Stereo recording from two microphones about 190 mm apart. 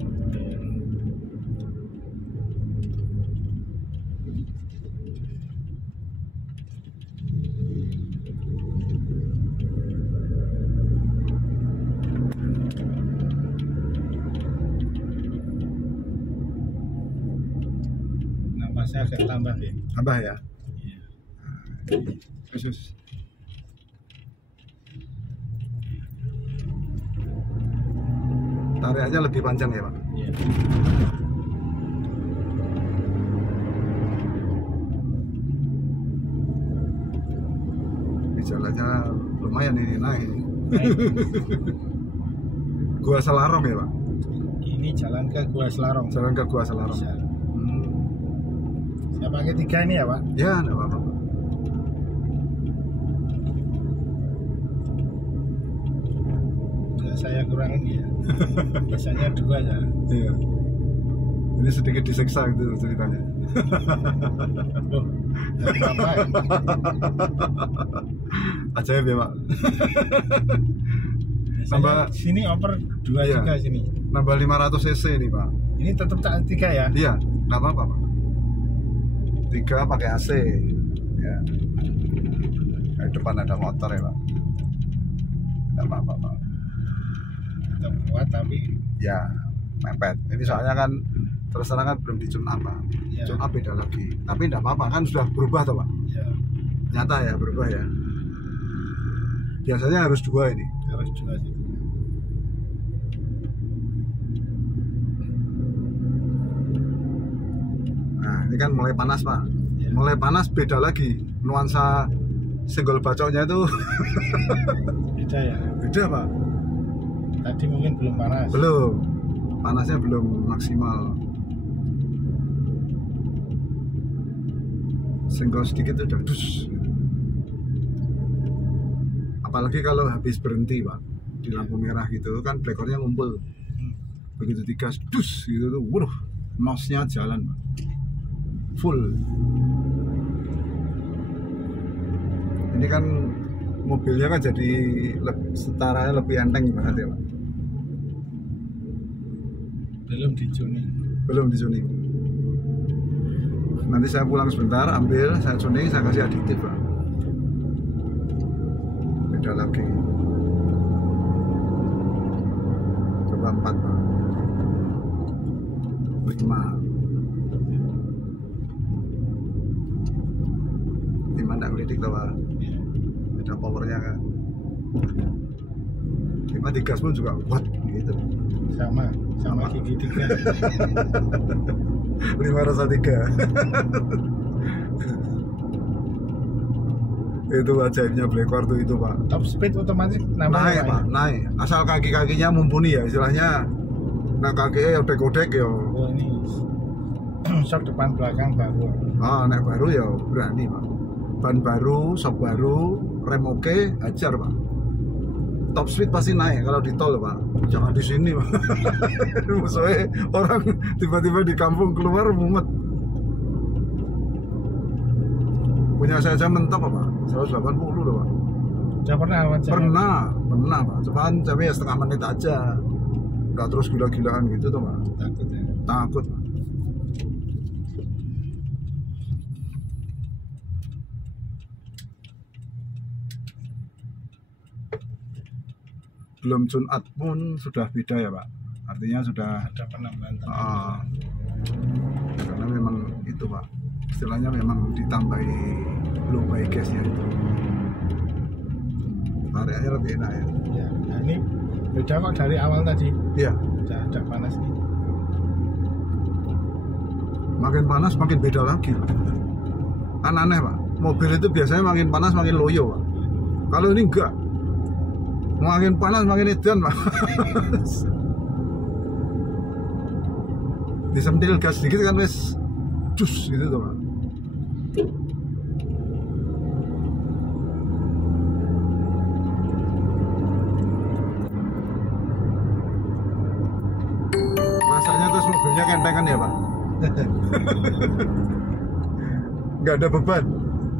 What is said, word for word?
Saya agak tambah ya. Tambah ya. Iya. Nah, khusus. Tarik aja lebih panjang ya Pak. Iya. Gejalanya lumayan ini naik. Naik. Gua Selarong ya Pak. Ini jalan ke Gua Selarong. Jalan ke Gua Selarong. Bisa. Ya pakai tiga ini ya Pak? Ya, enggak apa-apa. Ya, saya kurangin ya. Biasanya dua ya. Iya. Ini sedikit diseksa gitu ceritanya. Oh, apa-apa. Ajaib ya Pak. Nambah sini over dua iya. Juga sini. Nambah lima ratus cc ini Pak. Ini tetap tak tiga ya? Iya, enggak apa-apa Pak. Tiga pakai A C ya. Di depan ada motor ya Pak. Tidak apa-apa Pak. Tetap kuat tapi ya mepet. Ini soalnya kan terus terang kan belum di tune up Pak. Ya. Tune up beda lagi. Tapi tidak apa-apa kan sudah berubah tuh Pak. Ya. Nyata ya berubah ya. Biasanya harus dua ini. Harus dua sih. Ini kan mulai panas Pak, ya. Mulai panas beda lagi nuansa senggol bacoknya itu. Beda ya? Beda Pak. Tadi mungkin belum panas. Belum, panasnya belum maksimal. Senggol sedikit udah dus. Apalagi kalau habis berhenti Pak di lampu merah gitu kan breakernya ngumpul. Begitu digas dus gitu tuh, waduh, nosnya jalan Pak. Full. Ini kan mobilnya kan jadi setaranya lebih enteng banget ya Pak. Belum dicuning. Belum dicuning. Nanti saya pulang sebentar, ambil, saya tuning, saya kasih aditif Pak. Beda lagi. Coba empat Pak. Lima. Tidak ngelidik tuh Pak. Ada powernya kan. Lima digas pun juga kuat gitu. Sama, sama gigi tiga. Lima rasa tiga. Itu ajaibnya Blackcore tuh itu Pak. Top speed otomatis naik Pak, naik. Asal kaki-kakinya mumpuni ya istilahnya. Nah kakinya ya odek-odek ya. Oh ini sok depan belakang baru. Ah, nek baru ya berani Pak. Ban baru, sok baru, rem oke, hajar Pak. Top speed pasti naik kalau di tol Pak. Jangan di sini Pak. Maksudnya orang tiba-tiba di kampung keluar mumet. Punya saya aja mentok Pak. seratus delapan puluh loh Pak. Udah pernah wawancara? Pernah, pernah Pak. Cuman tapi ya setengah menit aja. Gak terus gila-gilaan gitu tuh Pak. Takut ya? Takut Pak. Belum tune up pun sudah beda ya Pak. Artinya sudah ada penambahan. Ah, ya, karena memang itu Pak. Istilahnya memang ditambahi low by gasnya itu. Tariknya lebih enak ya. Ya, nah ini beda kok dari awal tadi. Iya. Udah ada panas nih. Makin panas makin beda lagi. Kan aneh Pak. Mobil itu biasanya makin panas makin loyo Pak. Kalau ini enggak. Makin panas makin edan Pak. Disentil gas sedikit kan wes cus gitu tuh Pak. Rasanya terus mobilnya kentengan ya Pak. Nggak ada beban.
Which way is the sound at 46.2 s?
30° left (ahead or behind).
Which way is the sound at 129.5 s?
25° left (ahead or behind).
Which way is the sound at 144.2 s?
25° left (ahead or behind).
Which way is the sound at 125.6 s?
25° left (ahead or behind).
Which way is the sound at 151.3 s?
20° left (ahead or behind).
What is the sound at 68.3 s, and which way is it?
Speech, 25° left (ahead or behind).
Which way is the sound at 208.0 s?
15° left (ahead or behind).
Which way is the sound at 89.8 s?
5° left (ahead or behind).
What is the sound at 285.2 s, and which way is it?
Music, 20° left (ahead or behind).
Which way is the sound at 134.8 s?
25° left (ahead or behind).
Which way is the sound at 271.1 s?
20° left (ahead or behind).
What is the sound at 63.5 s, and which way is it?
Speech, 30° left (ahead or behind).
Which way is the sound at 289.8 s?
15° left (ahead or behind).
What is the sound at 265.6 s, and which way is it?
A man's voice, 25° left (ahead or behind).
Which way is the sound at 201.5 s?
20° left (ahead or behind).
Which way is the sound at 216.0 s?
25° left (ahead or behind).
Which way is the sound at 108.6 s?
20° left (ahead or behind).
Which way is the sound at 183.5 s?
15° left (ahead or behind).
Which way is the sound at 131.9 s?
25° left (ahead or behind).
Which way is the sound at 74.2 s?
30° left (ahead or behind).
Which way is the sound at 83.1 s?
Centre (ahead or behind).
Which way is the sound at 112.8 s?
15° left (ahead or behind).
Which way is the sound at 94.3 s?
25° left (ahead or behind).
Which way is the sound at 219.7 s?
25° left (ahead or behind).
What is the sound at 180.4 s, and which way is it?
Speech, 15° left (ahead or behind).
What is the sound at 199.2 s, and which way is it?
Speech, 20° left (ahead or behind).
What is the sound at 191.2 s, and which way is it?
Speech, 15° left (ahead or behind).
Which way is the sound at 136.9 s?
30° left (ahead or behind).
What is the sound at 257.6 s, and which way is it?
A man's voice, 25° left (ahead or behind).